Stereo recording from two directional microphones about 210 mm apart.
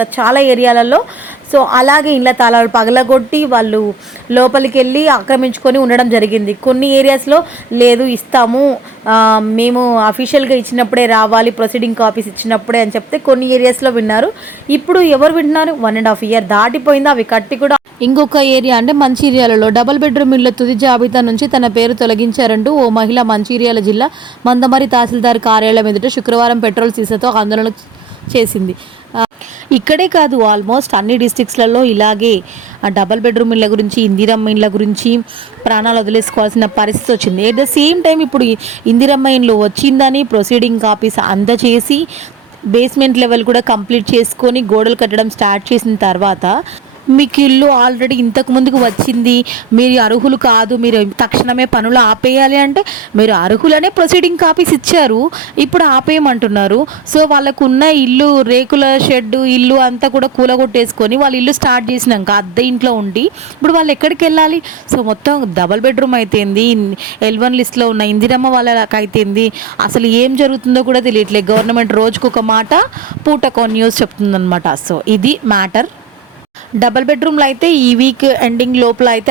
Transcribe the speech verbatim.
చాలా ఏరియాలలో. సో అలాగే ఇళ్ళ తాళాలు పగలగొట్టి వాళ్ళు లోపలికి వెళ్ళి ఆక్రమించుకొని ఉండడం జరిగింది. కొన్ని ఏరియాస్లో లేదు ఇస్తాము, మేము అఫీషియల్గా ఇచ్చినప్పుడే రావాలి, ప్రొసీడింగ్ కాపీస్ ఇచ్చినప్పుడే అని చెప్తే కొన్ని ఏరియాస్లో విన్నారు. ఇప్పుడు ఎవరు వింటున్నారు? వన్ అండ్ హాఫ్ ఇయర్ దాటిపోయింది, అవి కట్టి కూడా. ఇంకొక ఏరియా అంటే మంచిర్యాలలో డబుల్ బెడ్రూమ్ ఇళ్ల తుది జాబితా నుంచి తన పేరు తొలగించారంటూ ఓ మహిళ మంచిర్యాల జిల్లా మందమరి తహసీల్దార్ కార్యాలయం ఎదుట శుక్రవారం పెట్రోల్ సీసాతో ఆందోళన చేసింది. ఇక్కడే కాదు, ఆల్మోస్ట్ అన్ని డిస్ట్రిక్ట్స్లలో ఇలాగే డబల్ బెడ్రూమ్ ఇళ్ళ గురించి, ఇందిరమ్మ ఇళ్ళ గురించి ప్రాణాలు వదిలేసుకోవాల్సిన పరిస్థితి వచ్చింది. ఎట్ ద సేమ్ టైం ఇప్పుడు ఇందిరమ్మ ఇళ్ళు వచ్చిందని ప్రొసీడింగ్ కాపీస్ అందచేసి బేస్మెంట్ లెవెల్ కూడా కంప్లీట్ చేసుకొని గోడలు కట్టడం స్టార్ట్ చేసిన తర్వాత మీకు ఇల్లు ఆల్రెడీ ఇంతకు ముందుకు వచ్చింది, మీరు అర్హులు కాదు, మీరు తక్షణమే పనులు ఆపేయాలి అంటే మీరు అర్హులనే ప్రొసీడింగ్ కాపీస్ ఇచ్చారు, ఇప్పుడు ఆపేయమంటున్నారు. సో వాళ్ళకు ఉన్న ఇల్లు రేకుల షెడ్ ఇల్లు అంతా కూడా కూలగొట్టేసుకొని వాళ్ళు ఇల్లు స్టార్ట్ చేసినాక అద్దె ఇంట్లో ఉండి ఇప్పుడు వాళ్ళు ఎక్కడికి వెళ్ళాలి? సో మొత్తం డబల్ బెడ్రూమ్ అయితేంది, ఎల్ వన్ లిస్ట్లో ఉన్న ఇందిరమ్మ వాళ్ళకి అయితేంది, అసలు ఏం జరుగుతుందో కూడా తెలియట్లేదు. గవర్నమెంట్ రోజుకు ఒక మాట పూటకో న్యూస్ చెప్తుందన్నమాట. సో ఇది మ్యాటర్. డబల్ బెడ్రూమ్లో అయితే ఈ వీక్ ఎండింగ్ లోపల అయితే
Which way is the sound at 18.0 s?
25° right (ahead or behind).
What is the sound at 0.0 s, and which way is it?
Speech, 10° right (ahead or behind).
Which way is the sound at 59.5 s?
40° right (ahead or behind).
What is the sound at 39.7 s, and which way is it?
Speech, 30° right (ahead or behind).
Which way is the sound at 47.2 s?
45° right (ahead or behind).